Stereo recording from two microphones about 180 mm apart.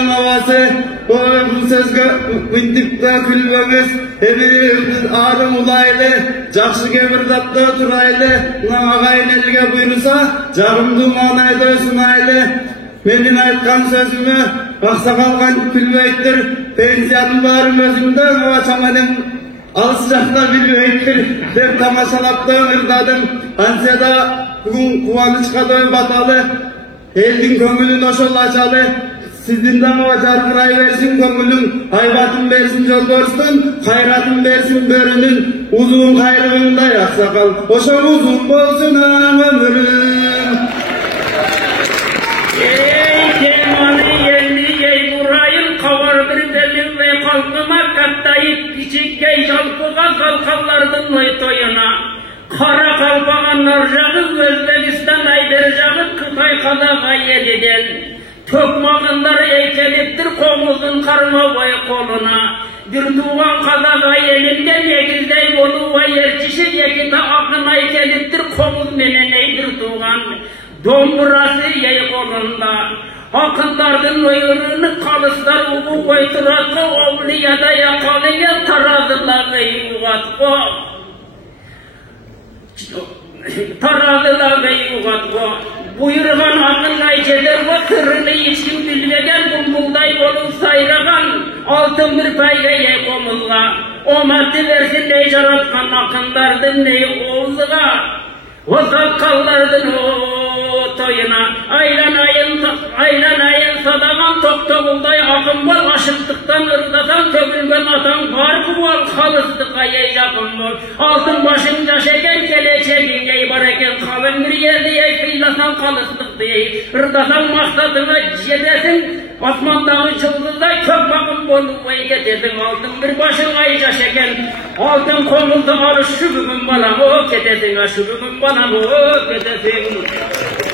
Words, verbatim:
Külbemiz hepimiz arım ulaylı, жақсы кебірдатта тұрайлы, намағайын елге бұйырса, жағымды маңайды сұнайлы. Менің айтқан сөзімі, ақсақалған күлбейттір, пенсияның барым өзімді, чаманың алыс жақта білбейттір, деп тамашалапты ұрдадым. Ансияда бүгін қуанышқа дой баталы, елдің көңілін ошол ачалы. Sizin de ama жарқырай versin көңілің, айбатын берсін жолборстың, қайратын берсін бөрінің, uzun қайрығындай ақсақал, ошо uzun болсын өмірің. Ey kemani yeni ey burayın, kavardır delim ve kalkıma kattayıp, küçük ey jalpıға kalkanlardın oytoyuna. Kara kalpağanlar jağı, Özbekistan aydırjağı, Kıtay Kadağa yediden. Tökmağınlar eykeliptir koğuzun karma vay koluna. Bir tuğan kadağa elinden yegizdey bolu vay yerçişi yekita akına eykeliptir koğuz meneneydir tuğan. Domburası yey kolunda. Akınlardın oyurunu kalıslar uğu koyturatı oğlu ya da yakalıya tarazıları yuvatko. Tarazıları yuvatko. Buyurgan akın ayçeler o sırrını içkin bilmegen bulbulday olup sayragan altın bir paygaya komulga. O maddi versin ney jaratkan akınlardın ney oğuzga. O sakkallardın o toyuna. Aylanayın, aylanayın sadagan toktoğulday akın bol. Aşıktıktan ırdasan tökülgen atan var bu bol. Kalıstıka yey yakın bol. Altın başın caşegen keleçegin yey bareken kalın bir yerde yey kıylasan kalıstık diyey. Irdasan maksadına jedesin. Osmanlı'nın çıldızda kök bakım bolup vay getirdim altın bir başın ay caşegen. Altın kolunda alış şu bugün bana o ketesin, şu bugün bana o ketesin.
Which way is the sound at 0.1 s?
25° left (ahead or behind).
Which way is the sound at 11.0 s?
20° left (ahead or behind).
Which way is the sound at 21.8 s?
20° left (ahead or behind).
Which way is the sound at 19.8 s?
20° left (ahead or behind).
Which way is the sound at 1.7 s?
20° left (ahead or behind).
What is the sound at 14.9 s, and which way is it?
A man's voice, 20° left (ahead or behind).